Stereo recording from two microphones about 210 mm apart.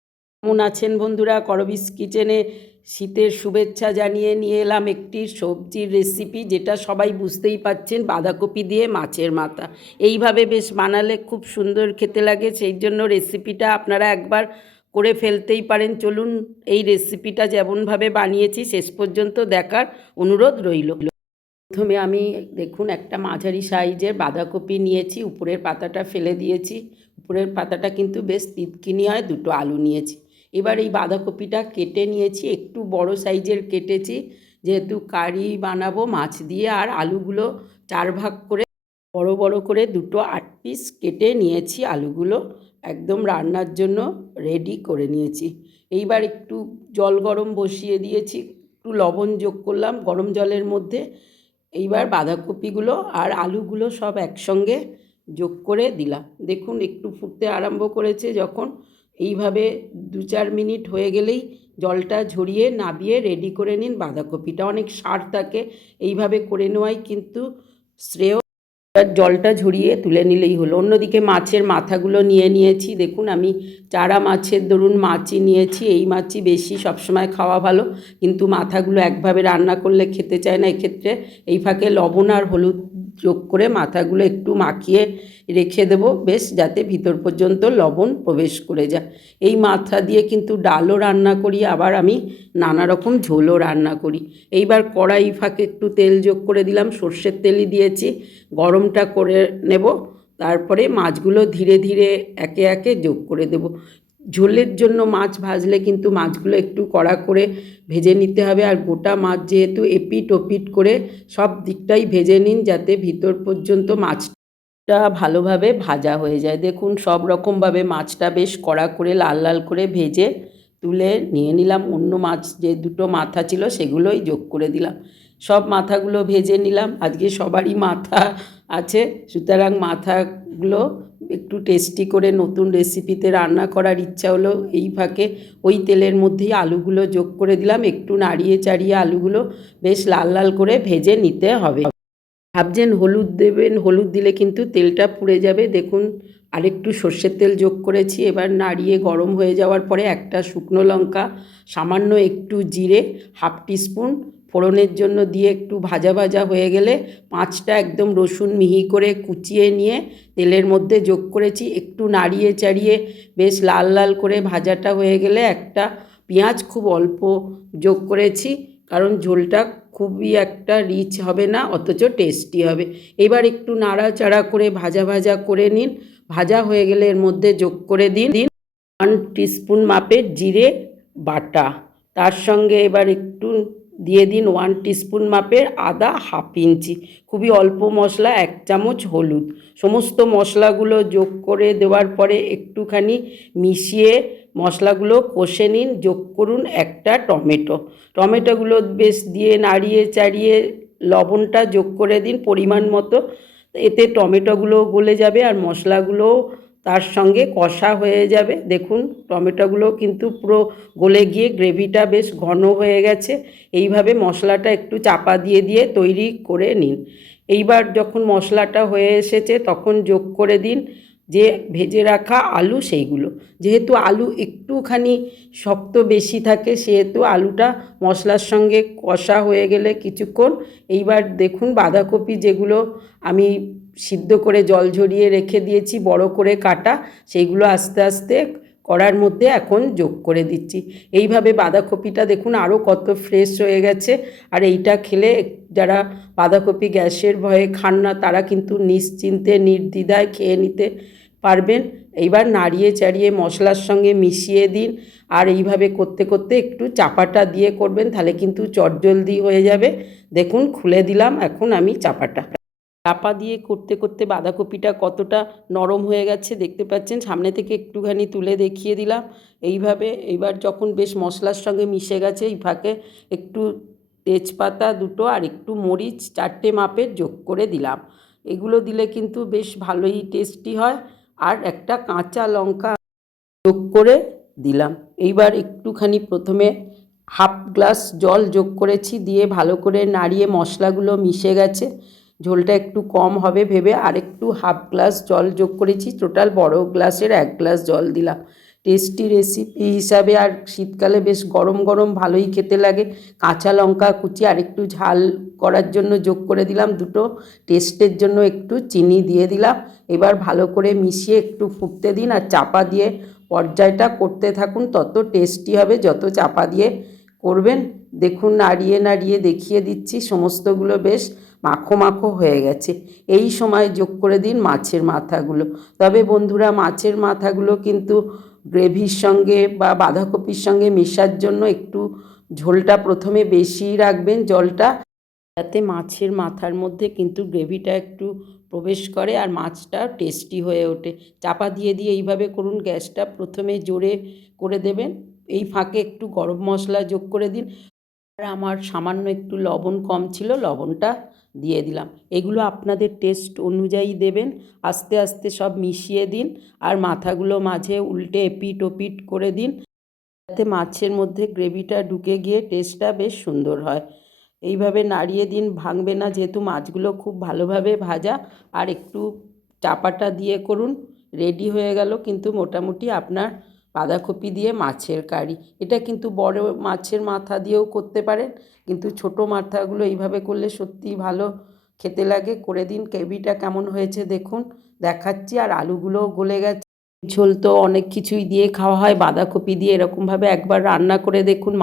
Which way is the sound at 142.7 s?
5° right (ahead or behind).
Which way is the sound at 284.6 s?
5° left (ahead or behind).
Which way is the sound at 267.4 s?
25° right (ahead or behind).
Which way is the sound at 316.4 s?
15° right (ahead or behind).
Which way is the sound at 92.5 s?
5° left (ahead or behind).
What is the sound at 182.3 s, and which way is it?
Speech, 10° right (ahead or behind).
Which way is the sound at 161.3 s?
Centre (ahead or behind).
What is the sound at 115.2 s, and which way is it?
A woman's voice, 5° right (ahead or behind).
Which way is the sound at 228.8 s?
40° right (ahead or behind).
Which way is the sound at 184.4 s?
10° right (ahead or behind).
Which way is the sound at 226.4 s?
5° right (ahead or behind).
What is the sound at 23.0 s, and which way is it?
Speech, 5° right (ahead or behind).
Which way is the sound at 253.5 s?
Centre (ahead or behind).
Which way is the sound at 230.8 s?
5° right (ahead or behind).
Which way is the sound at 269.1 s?
5° left (ahead or behind).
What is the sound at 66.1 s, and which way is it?
A woman's voice, 5° right (ahead or behind).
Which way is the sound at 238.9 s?
5° right (ahead or behind).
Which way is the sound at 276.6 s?
Centre (ahead or behind).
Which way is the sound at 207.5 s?
10° right (ahead or behind).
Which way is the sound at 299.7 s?
Centre (ahead or behind).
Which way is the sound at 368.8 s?
Centre (ahead or behind).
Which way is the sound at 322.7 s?
5° left (ahead or behind).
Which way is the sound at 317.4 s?
Centre (ahead or behind).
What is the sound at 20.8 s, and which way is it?
Speech, 5° left (ahead or behind).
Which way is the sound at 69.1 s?
5° right (ahead or behind).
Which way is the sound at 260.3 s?
30° right (ahead or behind).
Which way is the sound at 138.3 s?
Centre (ahead or behind).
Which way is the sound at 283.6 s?
5° left (ahead or behind).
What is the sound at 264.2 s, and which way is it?
Speech, 5° left (ahead or behind).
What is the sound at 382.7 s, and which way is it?
Speech, 5° left (ahead or behind).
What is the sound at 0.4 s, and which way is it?
Speech, 5° left (ahead or behind).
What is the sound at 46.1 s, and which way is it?
A woman's voice, 5° right (ahead or behind).